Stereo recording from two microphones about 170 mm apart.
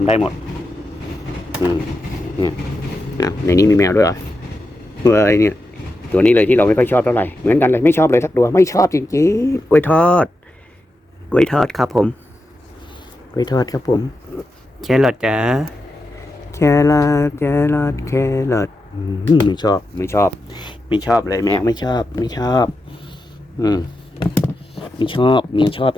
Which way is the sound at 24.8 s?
30° left (ahead or behind).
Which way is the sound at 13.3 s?
25° left (ahead or behind).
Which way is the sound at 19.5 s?
25° left (ahead or behind).